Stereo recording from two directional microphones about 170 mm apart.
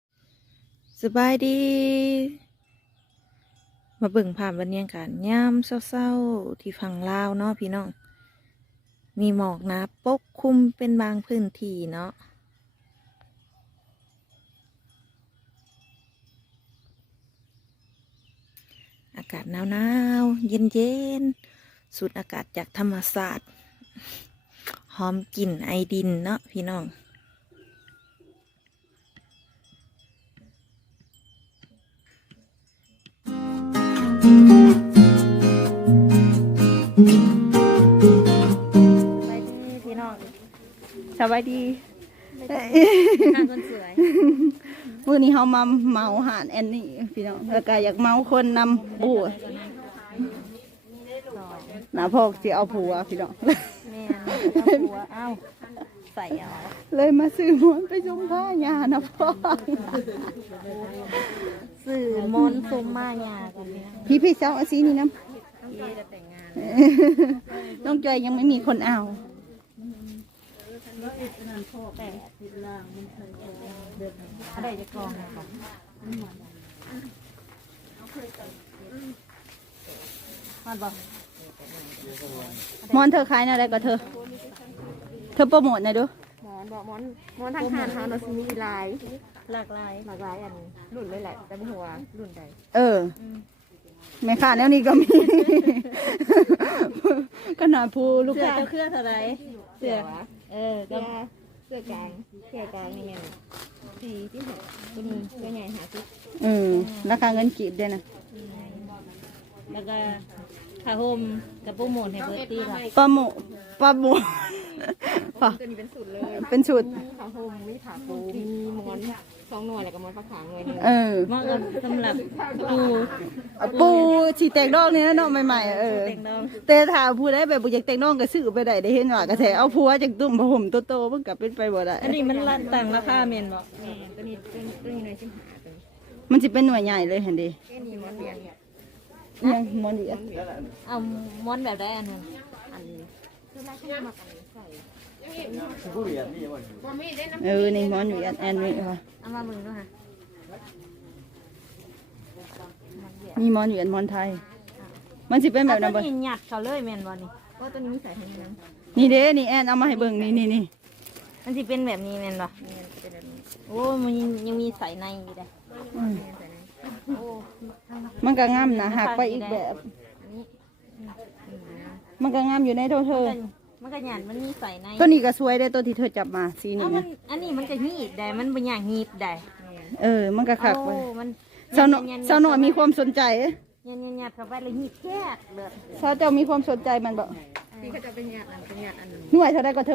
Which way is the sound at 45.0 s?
25° right (ahead or behind).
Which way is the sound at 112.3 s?
30° left (ahead or behind).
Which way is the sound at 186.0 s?
30° right (ahead or behind).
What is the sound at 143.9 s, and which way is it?
Speech, 25° left (ahead or behind).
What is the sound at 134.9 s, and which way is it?
A woman's voice, 50° right (ahead or behind).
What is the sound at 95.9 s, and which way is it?
Gasp, 20° right (ahead or behind).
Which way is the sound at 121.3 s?
55° left (ahead or behind).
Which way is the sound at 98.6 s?
65° left (ahead or behind).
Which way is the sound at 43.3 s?
70° left (ahead or behind).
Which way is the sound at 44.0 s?
10° right (ahead or behind).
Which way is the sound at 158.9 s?
35° right (ahead or behind).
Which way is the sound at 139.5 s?
45° right (ahead or behind).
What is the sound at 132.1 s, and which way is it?
A woman's voice, 70° left (ahead or behind).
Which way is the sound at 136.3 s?
40° right (ahead or behind).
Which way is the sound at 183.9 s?
15° right (ahead or behind).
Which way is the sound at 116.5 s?
20° right (ahead or behind).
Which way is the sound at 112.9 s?
35° right (ahead or behind).